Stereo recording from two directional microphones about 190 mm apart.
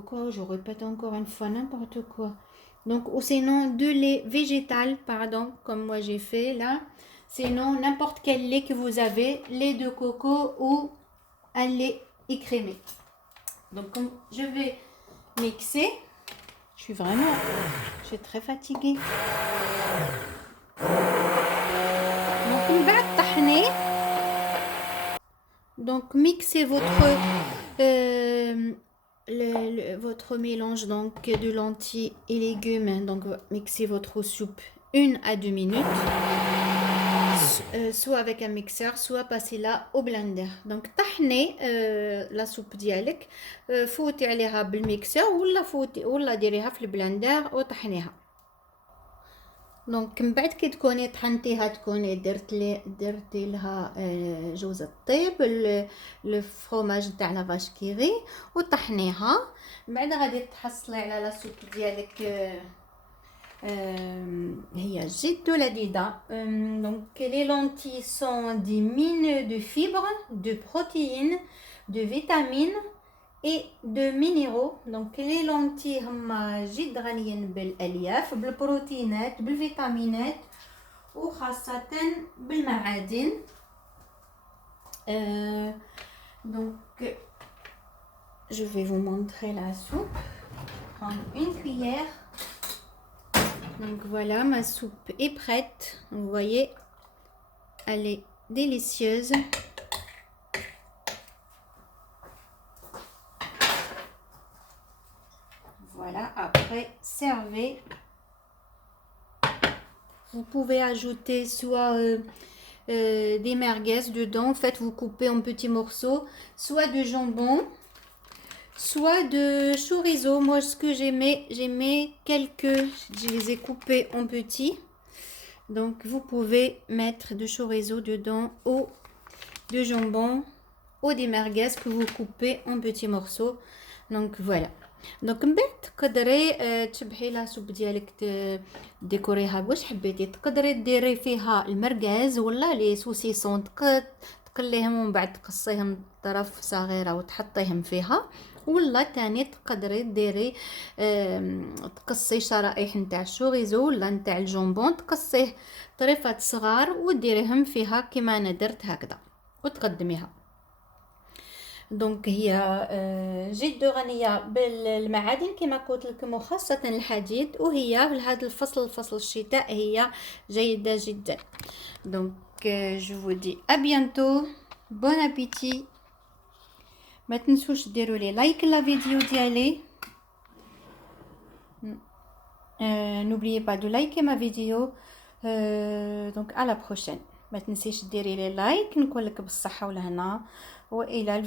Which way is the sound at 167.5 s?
30° left (ahead or behind).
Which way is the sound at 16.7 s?
40° left (ahead or behind).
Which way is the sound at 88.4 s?
35° left (ahead or behind).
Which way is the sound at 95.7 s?
30° left (ahead or behind).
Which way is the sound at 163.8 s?
15° left (ahead or behind).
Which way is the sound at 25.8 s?
25° left (ahead or behind).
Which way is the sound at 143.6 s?
20° left (ahead or behind).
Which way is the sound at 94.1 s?
35° left (ahead or behind).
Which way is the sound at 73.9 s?
5° left (ahead or behind).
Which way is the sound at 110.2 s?
25° left (ahead or behind).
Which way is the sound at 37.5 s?
40° left (ahead or behind).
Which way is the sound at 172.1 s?
15° left (ahead or behind).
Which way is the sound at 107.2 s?
25° left (ahead or behind).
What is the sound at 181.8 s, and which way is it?
Speech, 15° left (ahead or behind).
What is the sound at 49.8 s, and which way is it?
Speech, 20° left (ahead or behind).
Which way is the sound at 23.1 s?
20° left (ahead or behind).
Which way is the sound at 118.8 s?
25° left (ahead or behind).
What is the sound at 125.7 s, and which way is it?
Speech, 40° left (ahead or behind).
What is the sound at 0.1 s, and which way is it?
Speech, 30° left (ahead or behind).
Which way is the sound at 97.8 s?
40° left (ahead or behind).